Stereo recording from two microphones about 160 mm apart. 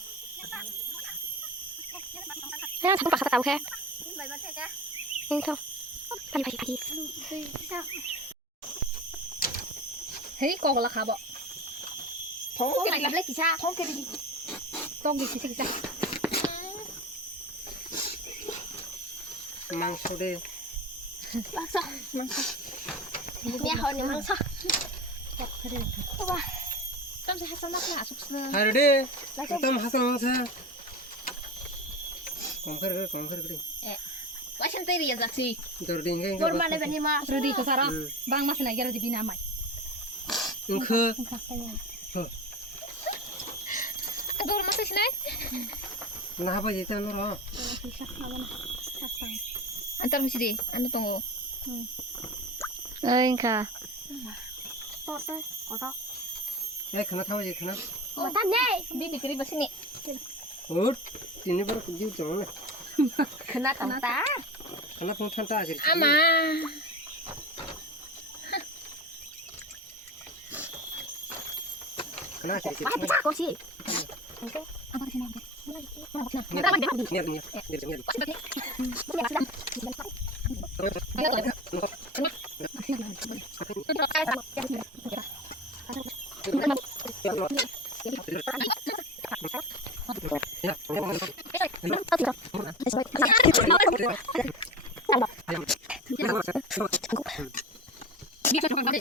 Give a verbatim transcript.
Thế thằng bạc tàu khe. Nhưng không. Phải phải phải. Thế con là khá bọ. Thong cái này lấy gì sao? Thong cái gì? Con gì gì sao? Mang số đi. Mang số, mang số. Nhà họ này mang số. Wow. Tâm sẽ hasan nak nak subscribe. Hari deh. Tâm hasan mang số. Kongker ke, kongker ke. Eh. Wasan tadi ya saksi. Dording ke. Dor mana bani ma? Rudi ke sarah. Bang mas nak kira di bina mai. Engke. Dor mas sini. Nah apa jadi tanur oh? Antar mesti deh, anu tunggu. Eh engka. Kotor, kotor. Eh kena tahu je kena. Kotor nih. Bibi kiri basi nih. Ur, ini baru kerja jangan. Kena tanta. Kena pun tanta aja. Ama. Kena aja. Ah, pecah kok sih. Oke, apa di sini? Mana sini? Kita mana dia? Dia dia. Dia dia. Pas berarti. Dia sedang. Dia kena. Kena. Kita kayak sama. Ya. Ya.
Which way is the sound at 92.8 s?
25° left (ahead or behind).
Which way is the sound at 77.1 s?
75° left (ahead or behind).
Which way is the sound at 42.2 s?
70° left (ahead or behind).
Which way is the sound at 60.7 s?
35° left (ahead or behind).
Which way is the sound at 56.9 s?
40° left (ahead or behind).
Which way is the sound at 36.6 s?
65° right (ahead or behind).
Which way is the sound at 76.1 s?
30° left (ahead or behind).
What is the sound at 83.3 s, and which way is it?
Cricket, 70° left (ahead or behind).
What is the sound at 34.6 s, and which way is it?
Speech, 80° left.